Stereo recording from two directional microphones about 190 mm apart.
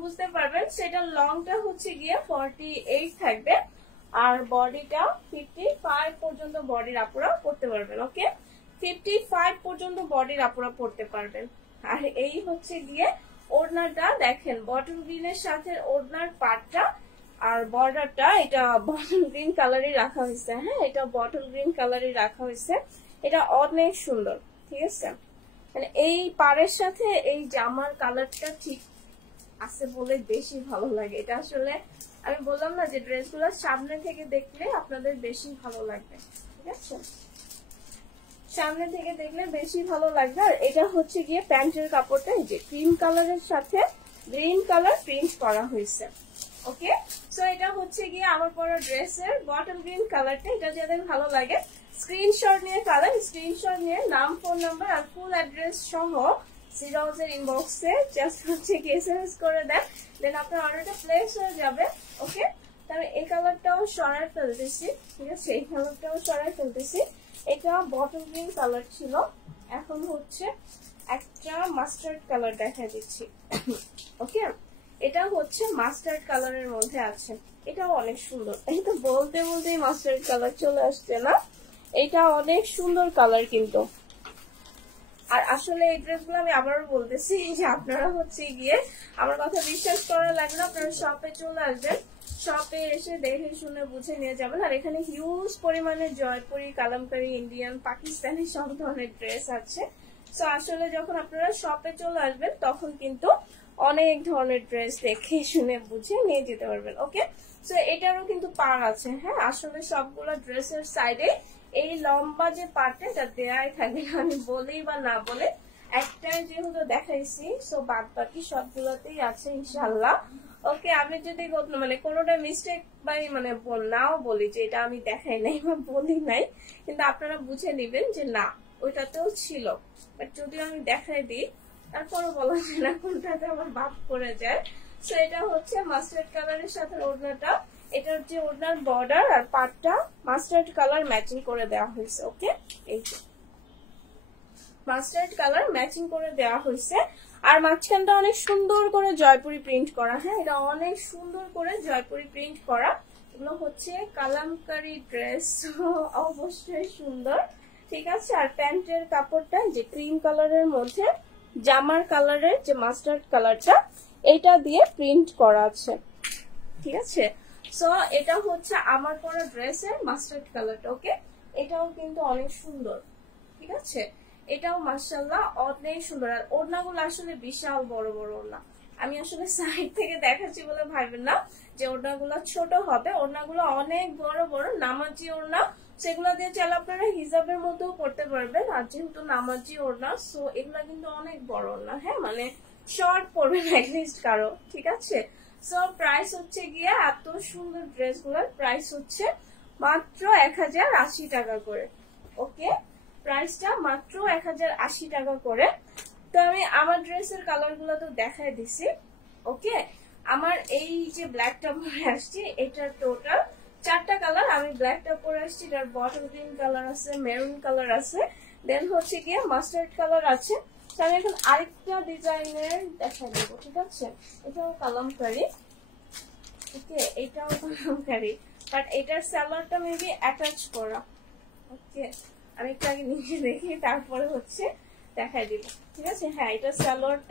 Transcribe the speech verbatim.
বুঝতে পারবেন সেটা লংটা হচ্ছে গিয়ে ফর্টি এইট থাকবে আর বডিটা ফিফটি ফাইভ পর্যন্ত বডির আপুরা পড়তে পারবেন। ওকে, ফিফটি ফাইভ পর্যন্ত বডির আপুরা পড়তে পারবেন। আর এই হচ্ছে গিয়ে ওড়নাটা দেখেন, বটল গ্রিনের সাথে ওড়নার পাটটা আর বর্ডারটা এটা বটল গ্রিন কালারই রাখা হয়েছে। হ্যাঁ, এটা বটল গ্রিন কালারই রাখা হয়েছে। এটা অনেক সুন্দর, ঠিক আছে। মানে এই পাড়ের সাথে এই জামার কালারটা ঠিক আছে বলে বেশি ভালো লাগে। এটা আসলে আমি বললাম না যে ড্রেসগুলো সামনে থেকে দেখলে আপনাদের বেশি ভালো লাগবে, ঠিক আছে, সামনে থেকে দেখলে বেশি ভালো লাগবে। আর এটা হচ্ছে গিয়ে প্যান্টের কাপড়টা এই যে ক্রিম কালারের সাথে গ্রিন কালার প্রিন্ট করা হয়েছে। ওকে, সো এটা হচ্ছে গিয়ে আমার পরা ড্রেসের বটল গ্রিন কালারটা। এটা যাদের ভালো লাগে স্ক্রিনশট নিয়ে কালার স্ক্রিনশট নিয়ে নাম, ফোন নাম্বার আর ফুল অ্যাড্রেস সহ সিরাজের ইনবক্সে জাস্ট হচ্ছে কি এসএমএস করে দেন, দেন আপনার অর্ডারটা প্লেস হয়ে যাবে। ওকে, তাহলে এই কালারটাও সরাই ফেলতেছি, ঠিক আছে, এই কালারটাও সরাই ফেলতেছি। এটা বটল গ্রিন কালার ছিল, এখন হচ্ছে একটা মাস্টার্ড কালার দেখা দিচ্ছি। ওকে, এটা হচ্ছে মাস্টার্ড কালারের মধ্যে আছে, এটাও অনেক সুন্দর। এটা বলতে বলতেই মাস্টার্ড কালার চলে আসছে না, এটা অনেক সুন্দর কালার কিন্তু। আর আসলে এই ড্রেসগুলো আমি আবারও বলতেছি যে আপনারা হচ্ছে গিয়ে আমার কথা বিশ্বাস করা লাগবে না, আপনারা শপে চলে আসবেন, শপে এসে দেখে শুনে বুঝে নিয়ে যাবেন। আর এখানে হিউজ পরিমাণে জয়পুরি, কালামকারী, ইন্ডিয়ান, পাকিস্তানি সব ধরনের ড্রেস আছে। তো আসলে যখন আপনারা শপে চলে আসবেন তখন কিন্তু অনেক ধরনের ড্রেস দেখে শুনে বুঝে নিয়ে যেতে পারবেন। ওকে, তো এটারও কিন্তু পার আছে। হ্যাঁ, আসলে সবগুলো ড্রেসের সাইডে এই লম্বা যে পার্টটা এটা দেয়াই থাকবে, আমি বলেই বা না বলে একটাই যেহেতু দেখাইছি, সো বাদ বাকি সবগুলোতেই আছে ইনশাল্লাহ। ওকে, আমি যদি মানে কোনোটা মিস্টেক বাই মানে নাও বলি যে এটা আমি দেখাই নাই বা বলি নাই, কিন্তু আপনারা বুঝে নিবেন যে না ওইটাতেও ছিল, বাট যদিও আমি দেখাই দিই তারপরও বলা যায় না কোনটাতে আমার বাদ করে যায়। সো এটা হচ্ছে মাস্টার্ড কালারের সাথে ওড়নাটা, এটার যে ওড়নার বর্ডার আর পাটটা মাস্টার্ড কালার ম্যাচিং করে দেওয়া হয়েছে। ওকে, এই যে মাস্টার্ড কালার ম্যাচিং করে দেওয়া হয়েছে। আর মাঝখানটা অনেক সুন্দর করে জয়পুরি প্রিন্ট করা। হ্যাঁ, এটা অনেক সুন্দর করে জয়পুরি প্রিন্ট করা। এগুলো হচ্ছে কালামকারী ড্রেস, অবশ্যই সুন্দর, ঠিক আছে। আর প্যান্টের কাপড়টা যে ক্রিম কালারের মধ্যে জামার কালারের যে মাস্টার্ড কালারটা এটা দিয়ে প্রিন্ট করা আছে, ঠিক আছে। সো এটা হচ্ছে আমার পরা ড্রেসের মাস্টার্ড কালারটা। ওকে, এটাও কিন্তু অনেক সুন্দর, ঠিক আছে, এটাও মাশাআল্লাহ অনেক সুন্দর। আর ওড়নাগুলো আসলে বিশাল বড় বড় ওড়না, আমি আসলে সাইড থেকে দেখাচ্ছি বলে ভাবেন না যে ওড়নাগুলো ছোট হবে, ওড়নাগুলো অনেক বড় বড় নামাজি ওড়না। সেগুলো দিয়ে চাইলে আপনারা হিজাবের মতো করতে পারবেন। আর যেহেতু নামাজি ওড়না, সো এগুলা কিন্তু অনেক বড় ওড়না। হ্যাঁ, মানে শর্ট পড়বেন অ্যাটলিস্ট কারো, ঠিক আছে। সো প্রাইস হচ্ছে গিয়ে এত সুন্দর ড্রেসগুলোর প্রাইস হচ্ছে মাত্র এক হাজার আশি টাকা করে। ওকে, প্রাইসটা মাত্র এক হাজার আশি টাকা করে। তো আমি আমার ড্রেসের কালার গুলো তো দেখাই দিছি। ওকে, আমার এই যে ব্ল্যাকটা পরে আসছি এটার টোটাল চারটা কালার। আমি ব্ল্যাকটা পরে আসছি, এটার বটল গ্রিন কালার আছে, মেরুন কালার আছে, দেন হচ্ছে গিয়ে মাস্টার্ড কালার আছে। আমি এখন আরেকটা ডিজাইনের দেখা দেবো, ঠিক আছে। এটাও কালামকারী, ওকে, এটাও কালামকারী, বাট এটার সালোয়ারটা মেবি অ্যাটাচ করা। ওকে, আমি একটু আগে নিচে দেখি তারপরে হচ্ছে দেখাই দিব, ঠিক আছে। হ্যাঁ, এটার সালোয়ারটা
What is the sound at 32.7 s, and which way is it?
A woman's voice, 10° right (ahead or behind).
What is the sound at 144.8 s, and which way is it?
A woman's voice, 10° right (ahead or behind).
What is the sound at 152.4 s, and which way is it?
A woman's voice, 10° right (ahead or behind).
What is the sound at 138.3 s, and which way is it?
A woman's voice, 10° right (ahead or behind).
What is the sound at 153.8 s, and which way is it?
A woman's voice, 10° right (ahead or behind).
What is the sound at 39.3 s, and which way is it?
A woman's voice, 15° right (ahead or behind).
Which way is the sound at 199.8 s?
15° right (ahead or behind).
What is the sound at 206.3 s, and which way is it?
A woman's voice, 10° right (ahead or behind).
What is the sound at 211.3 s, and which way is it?
A woman's voice, 10° right (ahead or behind).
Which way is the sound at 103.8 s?
15° right (ahead or behind).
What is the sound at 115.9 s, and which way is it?
A woman's voice, 10° right (ahead or behind).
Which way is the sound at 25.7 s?
15° right (ahead or behind).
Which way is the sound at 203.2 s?
10° right (ahead or behind).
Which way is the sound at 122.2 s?
10° right (ahead or behind).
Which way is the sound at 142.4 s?
15° right (ahead or behind).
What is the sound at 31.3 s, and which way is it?
A woman's voice, 10° right (ahead or behind).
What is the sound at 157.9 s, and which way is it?
A woman's voice, 10° right (ahead or behind).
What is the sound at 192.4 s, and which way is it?
A woman's voice, 10° right (ahead or behind).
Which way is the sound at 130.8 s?
10° right (ahead or behind).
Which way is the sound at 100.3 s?
10° right (ahead or behind).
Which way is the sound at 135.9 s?
10° right (ahead or behind).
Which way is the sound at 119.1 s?
10° right (ahead or behind).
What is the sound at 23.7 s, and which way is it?
A woman's voice, 15° right (ahead or behind).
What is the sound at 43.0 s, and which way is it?
A woman's voice, 15° right (ahead or behind).